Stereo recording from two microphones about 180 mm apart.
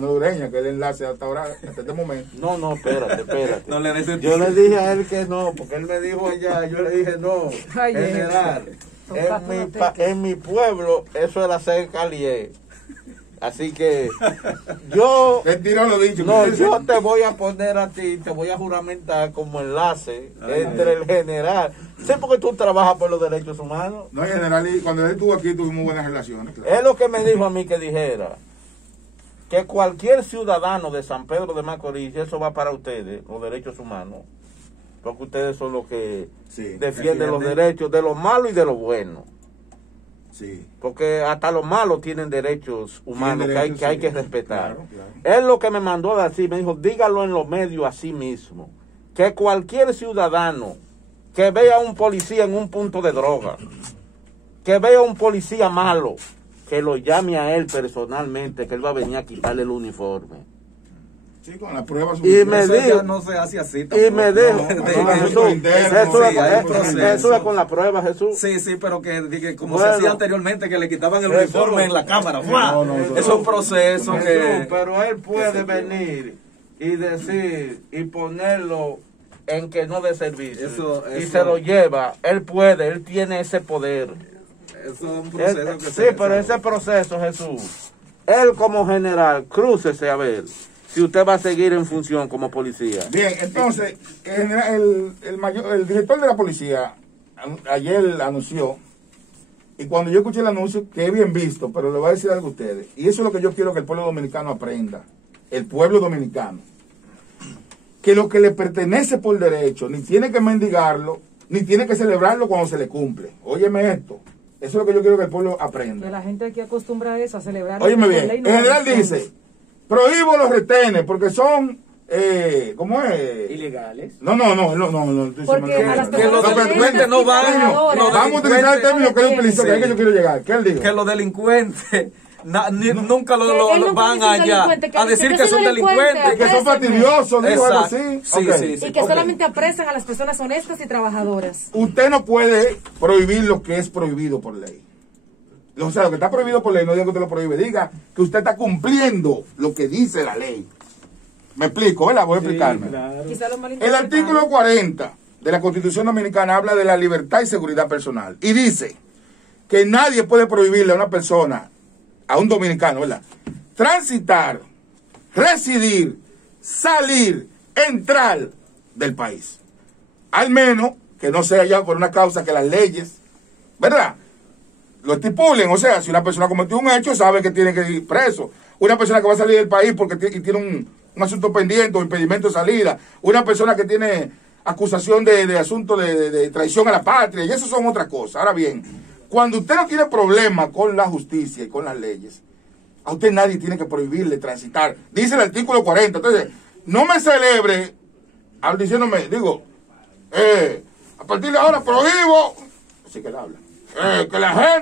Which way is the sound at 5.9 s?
65° right (ahead or behind).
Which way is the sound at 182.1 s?
Centre (ahead or behind).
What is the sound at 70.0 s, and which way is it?
A man's voice, 80° left.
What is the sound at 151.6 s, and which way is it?
A man's voice, 15° left (ahead or behind).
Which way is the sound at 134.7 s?
45° right (ahead or behind).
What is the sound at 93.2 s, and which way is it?
Speech, 45° left (ahead or behind).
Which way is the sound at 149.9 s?
20° left (ahead or behind).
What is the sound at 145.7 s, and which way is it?
A man's voice, 5° left (ahead or behind).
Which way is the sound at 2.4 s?
45° right (ahead or behind).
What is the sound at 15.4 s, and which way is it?
A man's voice, 65° left (ahead or behind).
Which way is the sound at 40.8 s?
5° left (ahead or behind).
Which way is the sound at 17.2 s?
75° right (ahead or behind).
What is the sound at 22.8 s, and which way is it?
A man's voice, 5° left (ahead or behind).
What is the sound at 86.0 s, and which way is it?
A man's voice, 10° left (ahead or behind).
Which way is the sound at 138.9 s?
40° right (ahead or behind).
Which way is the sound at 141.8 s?
Centre (ahead or behind).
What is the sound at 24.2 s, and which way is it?
A man's voice, 80° left.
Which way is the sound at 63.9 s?
15° left (ahead or behind).